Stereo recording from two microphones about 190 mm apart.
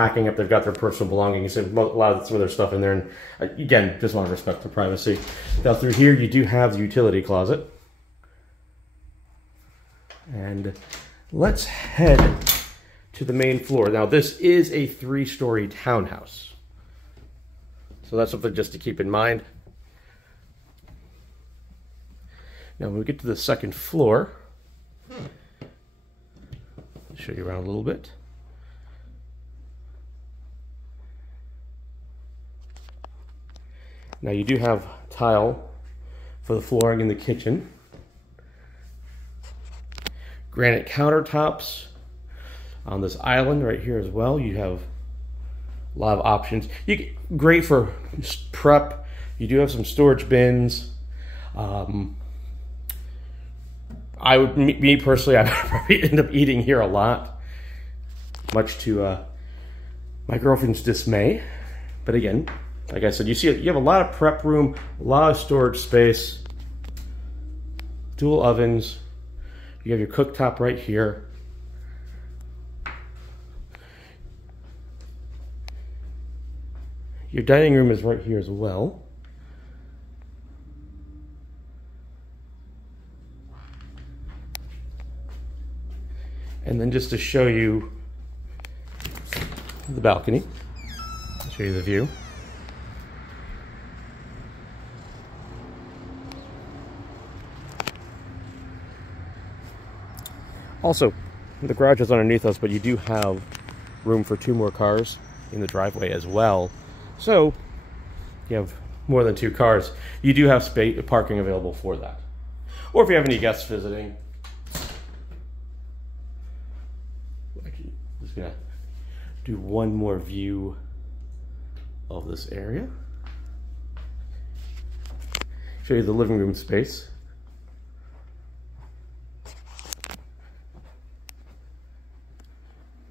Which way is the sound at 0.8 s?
20° left (ahead or behind).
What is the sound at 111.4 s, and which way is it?
Speech, 10° right (ahead or behind).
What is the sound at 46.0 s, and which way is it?
Speech, centre (ahead or behind).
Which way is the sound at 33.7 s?
5° left (ahead or behind).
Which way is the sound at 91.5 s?
Centre (ahead or behind).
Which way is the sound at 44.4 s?
Centre (ahead or behind).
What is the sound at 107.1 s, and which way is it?
A man's voice, 20° right (ahead or behind).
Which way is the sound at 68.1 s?
Centre (ahead or behind).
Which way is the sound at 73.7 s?
Centre (ahead or behind).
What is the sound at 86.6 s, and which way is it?
Speech, centre (ahead or behind).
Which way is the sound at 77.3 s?
5° left (ahead or behind).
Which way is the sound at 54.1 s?
5° left (ahead or behind).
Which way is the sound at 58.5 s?
20° left (ahead or behind).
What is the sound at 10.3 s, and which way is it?
Speech, 15° left (ahead or behind).